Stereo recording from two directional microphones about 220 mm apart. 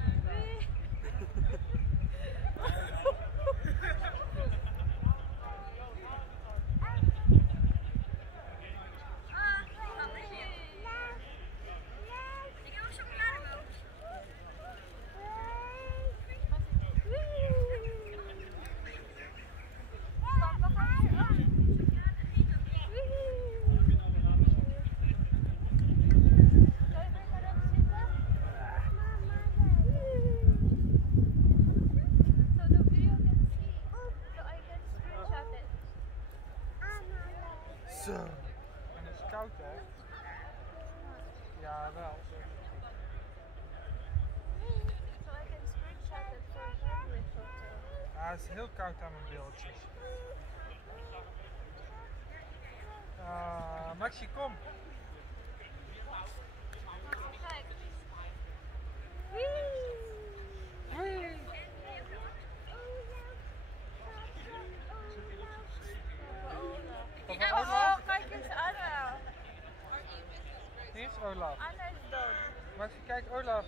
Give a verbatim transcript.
Zo. En het is koud, hè? Ja, wel. So I can screenshot it for a family photo. Ja, het is heel koud aan mijn beeldjes. Ah, Maxi, kom. Kijk. Oh, kijk eens Anna. Hier is Olaf. Anna is dood. Maxi, kijk Olaf.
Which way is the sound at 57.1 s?
50° left (ahead or behind).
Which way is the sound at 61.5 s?
50° left (ahead or behind).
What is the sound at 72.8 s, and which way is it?
Speech, 5° left (ahead or behind).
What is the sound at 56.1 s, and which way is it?
Basketball bounce, 30° left (ahead or behind).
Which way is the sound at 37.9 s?
Centre (ahead or behind).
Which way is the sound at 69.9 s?
30° right (ahead or behind).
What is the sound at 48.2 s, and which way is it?
Speech, centre (ahead or behind).